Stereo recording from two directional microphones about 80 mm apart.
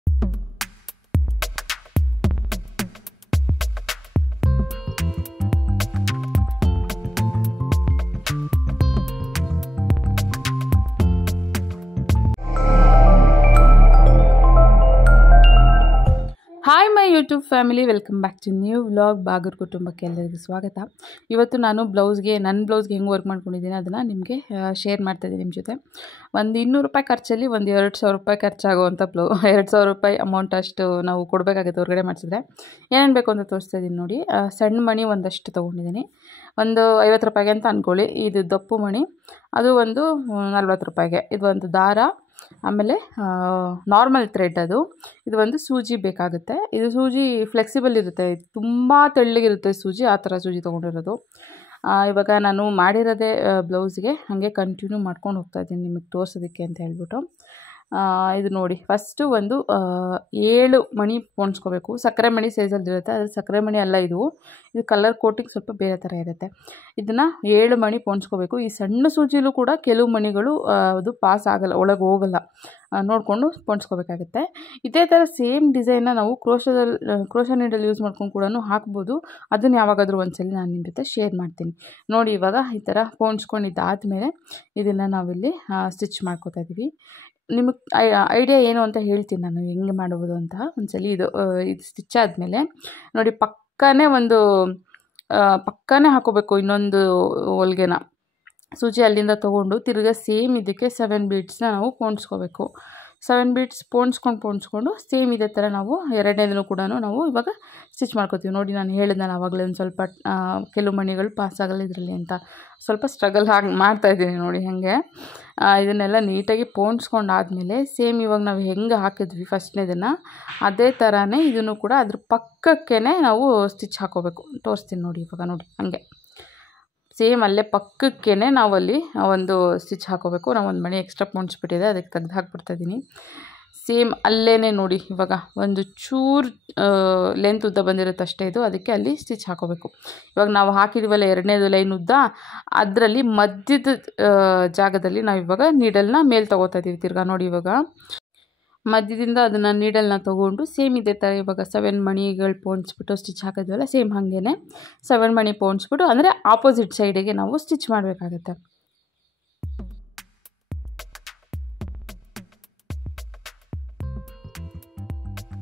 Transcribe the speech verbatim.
Hi my YouTube family, welcome back to new vlog. ಬಾಗರ್ ಕುಟುಂಬಕ್ಕೆ ಎಲ್ಲರಿಗೂ ಸ್ವಾಗತ. ಇವತ್ತು ನಾನು ಬ್ಲೌಸ್ಗೆ ನನ್ನ ಬ್ಲೌಸ್ಗೆ ಹೆಂಗೆ ವರ್ಕ್ ಮಾಡ್ಕೊಂಡಿದ್ದೀನಿ ಅದನ್ನು ನಿಮಗೆ ಶೇರ್ ಮಾಡ್ತಾಯಿದ್ದೀನಿ ನಿಮ್ಮ ಜೊತೆ. ಒಂದು ಇನ್ನೂರು ರೂಪಾಯಿ ಖರ್ಚಲ್ಲಿ ಒಂದು ಎರಡು ಸಾವಿರ ರೂಪಾಯಿ ಖರ್ಚಾಗುವಂಥ ಬ್ಲೌ ಎರಡು ಸಾವಿರ ರೂಪಾಯಿ ಅಮೌಂಟ್ ಅಷ್ಟು ನಾವು ಕೊಡಬೇಕಾಗುತ್ತೆ ಹೊರಗಡೆ ಮಾಡಿಸಿದ್ರೆ. ಏನೇನು ಬೇಕು ಅಂತ ತೋರಿಸ್ತಾ ಇದ್ದೀನಿ ನೋಡಿ. ಸಣ್ಣ ಮಣಿ ಒಂದಷ್ಟು ತೊಗೊಂಡಿದ್ದೀನಿ, ಒಂದು ಐವತ್ತು ರೂಪಾಯಿಗೆ ಅಂತ ಅಂದ್ಕೊಳ್ಳಿ. ಇದು ದಪ್ಪು ಮಣಿ, ಅದು ಒಂದು ನಲ್ವತ್ತು ರೂಪಾಯಿಗೆ. ಇದು ಒಂದು ದಾರ, ಆಮೇಲೆ ನಾರ್ಮಲ್ ಥ್ರೆಡ್, ಅದು ಇದು ಒಂದು ಸೂಜಿ ಬೇಕಾಗುತ್ತೆ. ಇದು ಸೂಜಿ ಫ್ಲೆಕ್ಸಿಬಲ್ ಇರುತ್ತೆ, ತುಂಬ ತೆಳ್ಳಗಿರುತ್ತೆ ಸೂಜಿ, ಆ ಥರ ಸೂಜಿ ತೊಗೊಂಡಿರೋದು. ಇವಾಗ ನಾನು ಮಾಡಿರೋದೇ ಬ್ಲೌಸ್ಗೆ ಹಾಗೆ ಕಂಟಿನ್ಯೂ ಮಾಡ್ಕೊಂಡು ಹೋಗ್ತಾಯಿದ್ದೀನಿ ನಿಮಗೆ ತೋರಿಸೋದಕ್ಕೆ ಅಂತ ಹೇಳ್ಬಿಟ್ಟು. ಇದು ನೋಡಿ, ಫಸ್ಟು ಒಂದು ಏಳು ಮಣಿ ಪೋಣಿಸ್ಕೋಬೇಕು. ಸಕ್ಕರೆ ಮಣಿ ಸೈಜಲ್ಲಿರುತ್ತೆ, ಅದು ಸಕ್ಕರೆ ಮಣಿ ಅಲ್ಲ, ಇದು ಇದು ಕಲರ್ ಕೋಟಿಂಗ್ ಸ್ವಲ್ಪ ಬೇರೆ ಥರ ಇರುತ್ತೆ. ಇದನ್ನು ಏಳು ಮಣಿ ಪೋಣಿಸ್ಕೋಬೇಕು. ಈ ಸಣ್ಣ ಸೂಜಿಲೂ ಕೂಡ ಕೆಲವು ಮಣಿಗಳು ಅದು ಪಾಸ್ ಆಗಲ್ಲ, ಒಳಗೆ ಹೋಗಲ್ಲ, ನೋಡಿಕೊಂಡು ಪೋಣಿಸ್ಕೋಬೇಕಾಗುತ್ತೆ. ಇದೇ ಥರ ಸೇಮ್ ಡಿಸೈನ್ನ ನಾವು ಕ್ರೋಶದಲ್ಲಿ ಕ್ರೋಶ ನೀಡಲ್ಲಿ ಯೂಸ್ ಮಾಡ್ಕೊಂಡು ಕೂಡ ಹಾಕ್ಬೋದು. ಅದನ್ನು ಯಾವಾಗಾದರೂ ಒಂದ್ಸಲಿ ನಾನು ನಿಮ್ಮ ಜೊತೆ ಶೇರ್ ಮಾಡ್ತೀನಿ ನೋಡಿ. ಇವಾಗ ಈ ಥರ ಪೋಣಿಸ್ಕೊಂಡಿದ್ದಾದಮೇಲೆ ಇದನ್ನು ನಾವಿಲ್ಲಿ ಸ್ಟಿಚ್ ಮಾಡ್ಕೋತಾ ಇದ್ದೀವಿ. ನಿಮಗೆ ಐಡಿಯಾ ಏನು ಅಂತ ಹೇಳ್ತೀನಿ ನಾನು ಹೆಂಗೆ ಮಾಡ್ಬೋದು ಅಂತ ಒಂದ್ಸಲಿ. ಇದು ಇದು ಸ್ಟಿಚ್ ಆದಮೇಲೆ ನೋಡಿ, ಪಕ್ಕನೇ ಒಂದು ಪಕ್ಕನೇ ಹಾಕೋಬೇಕು ಇನ್ನೊಂದು ಹೊಲಿಗೆನ. ಸೂಜಿ ಅಲ್ಲಿಂದ ತೊಗೊಂಡು ತಿರ್ಗಾ ಸೇಮ್ ಇದಕ್ಕೆ ಸೆವೆನ್ ಬೀಡ್ಸ್ನ ನಾವು ಪೋಣಿಸ್ಕೋಬೇಕು. ಸೆವೆನ್ ಬೀಡ್ಸ್ ಪೋಣಿಸ್ಕೊಂಡು ಪೋಣಿಸ್ಕೊಂಡು ಸೇಮ್ ಇದೇ ಥರ ನಾವು ಎರಡನೇದನ್ನು ಕೂಡ ನಾವು ಇವಾಗ ಸ್ಟಿಚ್ ಮಾಡ್ಕೋತೀವಿ ನೋಡಿ. ನಾನು ಹೇಳಿದ್ನಲ್ಲ ಆವಾಗಲೇ ಒಂದು ಸ್ವಲ್ಪ ಕೆಲವು ಮಣಿಗಳು ಪಾಸ್ ಆಗಲ್ಲ ಇದರಲ್ಲಿ ಅಂತ, ಸ್ವಲ್ಪ ಸ್ಟ್ರಗಲ್ ಆಗಿ ಮಾಡ್ತಾಯಿದ್ದೀನಿ ನೋಡಿ. ಹಾಗೆ ಇದನ್ನೆಲ್ಲ ನೀಟಾಗಿ ಪೋಣಿಸ್ಕೊಂಡಾದಮೇಲೆ ಸೇಮ್ ಇವಾಗ ನಾವು ಹೆಂಗೆ ಹಾಕಿದ್ವಿ ಫಸ್ಟ್ನೇದನ್ನು ಅದೇ ಥರನೇ ಇದನ್ನು ಕೂಡ ಅದ್ರ ಪಕ್ಕಕ್ಕೇ ನಾವು ಸ್ಟಿಚ್ ಹಾಕೋಬೇಕು. ತೋರಿಸ್ತೀನಿ ನೋಡಿ ಇವಾಗ ನೋಡಿ. ಹಾಗೆ ಸೇಮ್ ಅಲ್ಲೇ ಪಕ್ಕಕ್ಕೇ ನಾವಲ್ಲಿ ಒಂದು ಸ್ಟಿಚ್ ಹಾಕೋಬೇಕು. ನಾವು ಒಂದು ಮಣಿ ಎಕ್ಸ್ಟ್ರಾ ಪೋಣಿಸ್ಬಿಟ್ಟಿದೆ, ಅದಕ್ಕೆ ತೆಗೆದು ಹಾಕ್ಬಿಡ್ತಾಯಿದ್ದೀನಿ. ಸೇಮ್ ಅಲ್ಲೇ ನೋಡಿ, ಇವಾಗ ಒಂದು ಚೂರು ಲೆಂತ್ ಉದ್ದ ಬಂದಿರುತ್ತೆ ಅಷ್ಟೇ ಇದು, ಅದಕ್ಕೆ ಅಲ್ಲಿ ಸ್ಟಿಚ್ ಹಾಕೋಬೇಕು. ಇವಾಗ ನಾವು ಹಾಕಿದ್ದೀವಲ್ಲ ಎರಡನೇದು ಲೈನ್ ಉದ್ದ, ಅದರಲ್ಲಿ ಮಧ್ಯದ ಜಾಗದಲ್ಲಿ ನಾವು ಇವಾಗ ನೀಡಲ್ನ ಮೇಲೆ ತೊಗೋತಾ ಇದ್ದೀವಿ ತಿರ್ಗಾ ನೋಡಿ. ಇವಾಗ ಮಧ್ಯದಿಂದ ಅದನ್ನು ನೀಡಲ್ನ ತೊಗೊಂಡು ಸೇಮ್ ಇದೇ ಥರ ಇವಾಗ ಸೆವೆನ್ ಮಣಿಗಳು ಪೋಣಿಸ್ಬಿಟ್ಟು ಸ್ಟಿಚ್ ಹಾಕಿದ್ವಲ್ಲ, ಸೇಮ್ ಹಾಗೇ ಸೆವೆನ್ ಮಣಿ ಪೋಣಿಸ್ಬಿಟ್ಟು ಅಂದರೆ ಆಪೋಸಿಟ್ ಸೈಡಿಗೆ ನಾವು ಸ್ಟಿಚ್ ಮಾಡಬೇಕಾಗತ್ತೆ.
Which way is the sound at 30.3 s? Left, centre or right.
Left.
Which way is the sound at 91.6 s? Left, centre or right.
Left.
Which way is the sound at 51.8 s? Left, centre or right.
Left.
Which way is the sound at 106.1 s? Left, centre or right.
Left.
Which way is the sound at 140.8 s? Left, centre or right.
Left.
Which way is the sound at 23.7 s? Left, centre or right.
Left.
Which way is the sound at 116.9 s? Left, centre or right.
Centre.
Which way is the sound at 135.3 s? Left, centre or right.
Left.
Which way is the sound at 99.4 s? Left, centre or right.
Left.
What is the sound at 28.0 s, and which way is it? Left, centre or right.
Speech, centre.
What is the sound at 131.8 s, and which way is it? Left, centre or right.
A woman's voice, left.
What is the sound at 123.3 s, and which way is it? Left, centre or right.
A woman's voice, left.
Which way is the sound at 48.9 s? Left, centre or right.
Left.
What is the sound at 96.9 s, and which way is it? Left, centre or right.
Speech, left.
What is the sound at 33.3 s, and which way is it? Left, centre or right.
Speech, left.